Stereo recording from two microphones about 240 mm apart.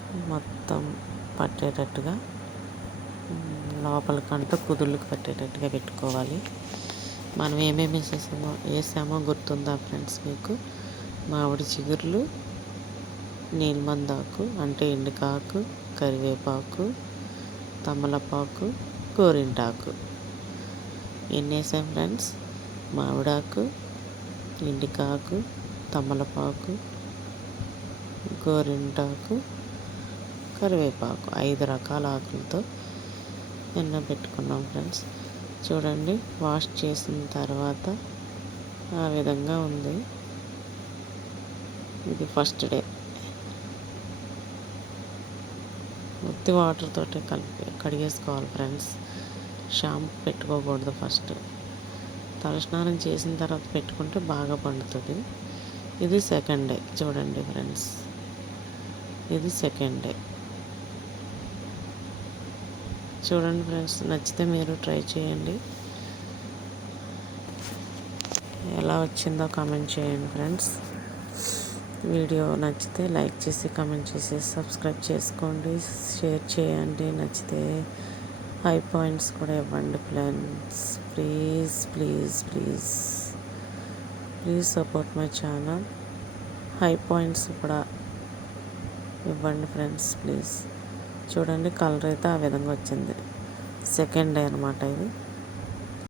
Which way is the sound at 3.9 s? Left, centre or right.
Centre.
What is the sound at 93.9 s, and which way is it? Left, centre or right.
A woman's voice, right.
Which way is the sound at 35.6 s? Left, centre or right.
Centre.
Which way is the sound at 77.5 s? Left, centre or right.
Right.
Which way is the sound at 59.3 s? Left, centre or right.
Centre.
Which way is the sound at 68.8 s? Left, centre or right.
Right.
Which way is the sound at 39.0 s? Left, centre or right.
Centre.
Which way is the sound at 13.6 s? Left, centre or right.
Centre.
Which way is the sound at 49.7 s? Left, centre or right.
Centre.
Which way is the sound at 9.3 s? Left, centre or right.
Centre.